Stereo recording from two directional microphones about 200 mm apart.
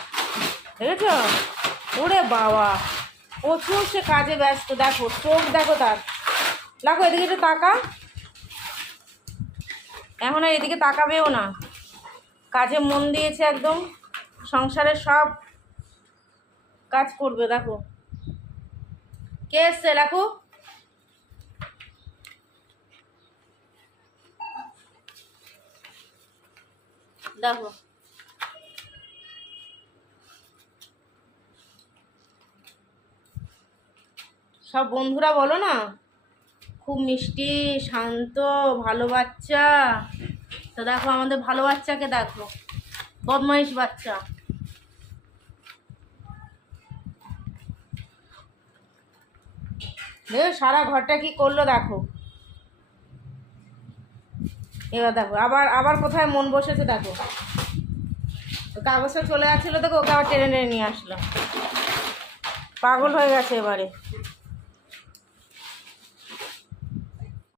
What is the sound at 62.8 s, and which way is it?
Speech, 5° left (ahead or behind).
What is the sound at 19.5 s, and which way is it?
A woman's voice, 10° right (ahead or behind).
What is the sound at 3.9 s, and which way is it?
A woman's voice, centre (ahead or behind).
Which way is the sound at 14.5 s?
5° left (ahead or behind).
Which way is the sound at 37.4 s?
5° left (ahead or behind).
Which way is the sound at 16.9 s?
Centre (ahead or behind).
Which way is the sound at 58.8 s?
20° right (ahead or behind).